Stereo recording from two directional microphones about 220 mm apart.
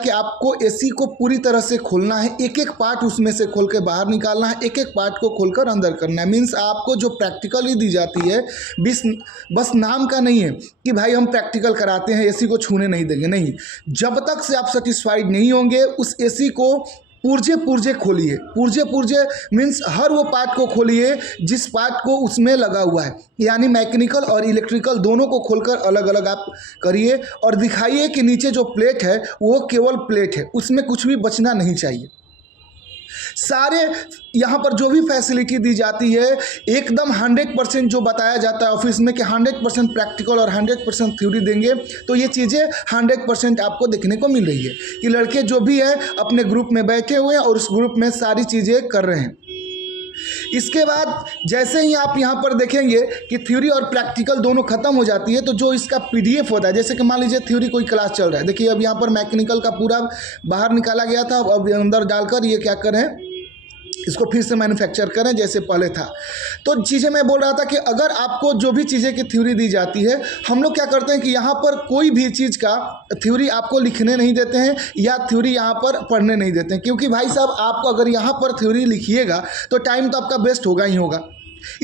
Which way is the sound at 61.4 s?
35° right (ahead or behind).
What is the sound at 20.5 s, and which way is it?
A woman's voice, 35° right (ahead or behind).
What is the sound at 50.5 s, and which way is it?
Speech, 35° right (ahead or behind).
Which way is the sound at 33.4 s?
35° right (ahead or behind).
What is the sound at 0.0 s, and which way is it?
Speech, 35° right (ahead or behind).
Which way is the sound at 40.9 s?
35° right (ahead or behind).